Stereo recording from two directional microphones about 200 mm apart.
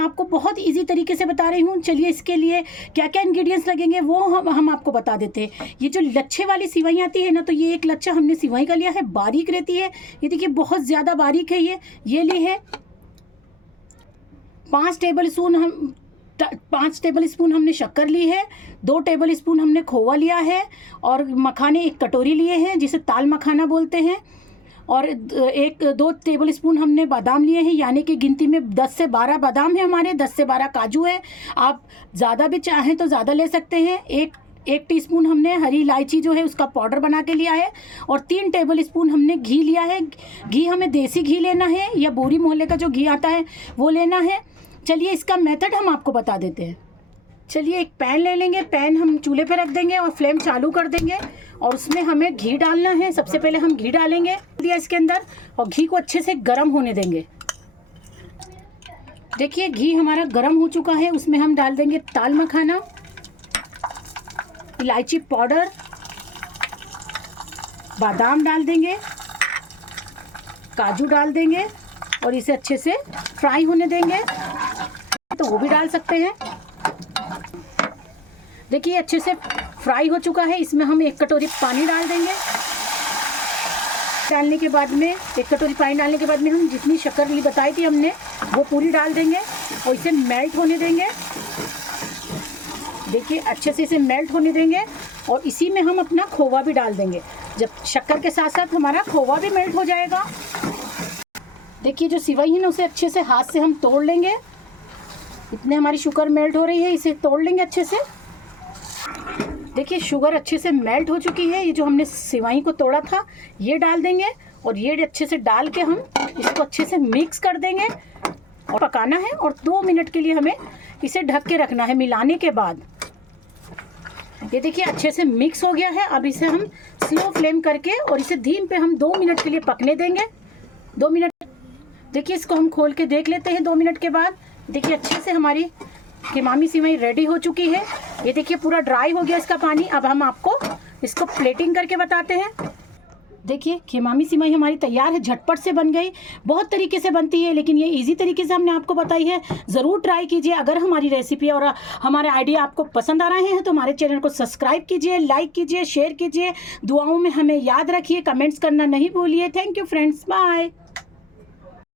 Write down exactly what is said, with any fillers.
आपको बहुत इजी तरीके से बता रही हूँ। चलिए इसके लिए क्या क्या इंग्रेडिएंट्स लगेंगे वो हम हम आपको बता देते हैं। ये जो लच्छे वाली सिवाई आती है ना, तो ये एक लच्छा हमने सिवाई का लिया है, बारीक रहती है। ये देखिए बहुत ज़्यादा बारीक है। ये ये ली है पाँच टेबल स्पून हम पाँच टेबल स्पून हमने शक्कर ली है, दो टेबल स्पून हमने खोवा लिया है, और मखाने एक कटोरी लिए हैं जिसे ताल मखाना बोलते हैं, और एक दो टेबल स्पून हमने बादाम लिए हैं, यानी कि गिनती में दस से बारह बादाम है हमारे, दस से बारह काजू है। आप ज़्यादा भी चाहें तो ज़्यादा ले सकते हैं। एक एक टीस्पून हमने हरी इलायची जो है उसका पाउडर बना के लिया है, और तीन टेबल स्पून हमने घी लिया है। घी हमें देसी घी लेना है या बोरी मोहल्ले का जो घी आता है वो लेना है। चलिए इसका मेथड हम आपको बता देते हैं। चलिए एक पैन ले लेंगे, पैन हम चूल्हे पे रख देंगे और फ्लेम चालू कर देंगे, और उसमें हमें घी डालना है। सबसे पहले हम घी डालेंगे दिया इसके अंदर, और घी को अच्छे से गर्म होने देंगे। देखिए घी हमारा गर्म हो चुका है, उसमें हम डाल देंगे ताल मखाना, इलायची पाउडर, बादाम डाल देंगे, काजू डाल देंगे, और इसे अच्छे से फ्राई होने देंगे। तो वो भी डाल सकते हैं। देखिए अच्छे से फ्राई हो चुका है। इसमें हम एक कटोरी पानी डाल देंगे। डालने के बाद में एक कटोरी पानी डालने के बाद में हम जितनी शक्कर ली बताई थी हमने वो पूरी डाल देंगे, और इसे मेल्ट होने देंगे। देखिए अच्छे से इसे मेल्ट होने देंगे, और इसी में हम अपना खोवा भी डाल देंगे। जब शक्कर के साथ साथ हमारा खोवा भी मेल्ट हो जाएगा। देखिए जो सिवई है ना उसे अच्छे से हाथ से हम तोड़ लेंगे। इतने हमारी शुगर मेल्ट हो रही है, इसे तोड़ लेंगे अच्छे से। देखिए शुगर अच्छे से मेल्ट हो चुकी है। ये जो हमने सिवाई को तोड़ा था ये डाल देंगे, और ये अच्छे से डाल के हम इसको अच्छे से मिक्स कर देंगे और पकाना है। और दो मिनट के लिए हमें इसे ढक के रखना है मिलाने के बाद। ये देखिए अच्छे से मिक्स हो गया है। अब इसे हम स्लो फ्लेम करके और इसे धीम पे हम दो मिनट के लिए पकने देंगे। दो मिनट देखिए इसको हम खोल के देख लेते हैं। दो मिनट के बाद देखिए अच्छे से हमारी खिमामी सिवई रेडी हो चुकी है। ये देखिए पूरा ड्राई हो गया इसका पानी। अब हम आपको इसको प्लेटिंग करके बताते हैं। देखिए खिमामी सिवई हमारी तैयार है, झटपट से बन गई। बहुत तरीके से बनती है, लेकिन ये इजी तरीके से हमने आपको बताई है। ज़रूर ट्राई कीजिए। अगर हमारी रेसिपी और हमारे आइडिया आपको पसंद आ रहे हैं तो हमारे चैनल को सब्सक्राइब कीजिए, लाइक कीजिए, शेयर कीजिए। दुआओं में हमें याद रखिए, कमेंट्स करना नहीं भूलिए। Thank you friends, bye.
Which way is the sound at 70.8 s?
45° left (ahead or behind).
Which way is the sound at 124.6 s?
50° left (ahead or behind).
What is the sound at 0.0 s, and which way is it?
A woman's voice, 45° left (ahead or behind).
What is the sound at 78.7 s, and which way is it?
Speech, 55° left (ahead or behind).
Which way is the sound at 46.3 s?
45° left (ahead or behind).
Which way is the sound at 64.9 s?
40° left (ahead or behind).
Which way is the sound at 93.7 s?
45° left (ahead or behind).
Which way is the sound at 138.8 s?
50° left (ahead or behind).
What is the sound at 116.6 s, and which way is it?
A woman's voice, 45° left (ahead or behind).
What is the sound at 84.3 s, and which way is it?
Speech, 45° left (ahead or behind).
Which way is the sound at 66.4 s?
5° left (ahead or behind).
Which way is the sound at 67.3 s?
30° left (ahead or behind).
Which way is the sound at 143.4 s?
35° left (ahead or behind).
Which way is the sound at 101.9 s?
40° left (ahead or behind).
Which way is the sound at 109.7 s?
40° left (ahead or behind).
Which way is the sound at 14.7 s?
40° left (ahead or behind).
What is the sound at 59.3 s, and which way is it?
Speech, 45° left (ahead or behind).